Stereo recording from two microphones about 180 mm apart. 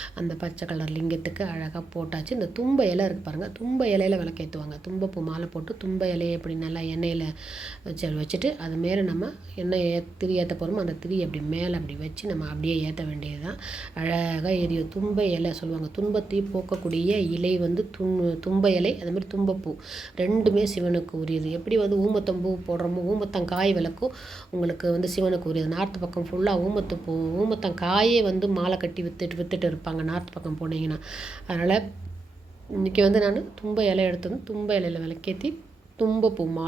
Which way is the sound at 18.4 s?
5° right (ahead or behind).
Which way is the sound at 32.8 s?
5° right (ahead or behind).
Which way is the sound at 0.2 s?
5° right (ahead or behind).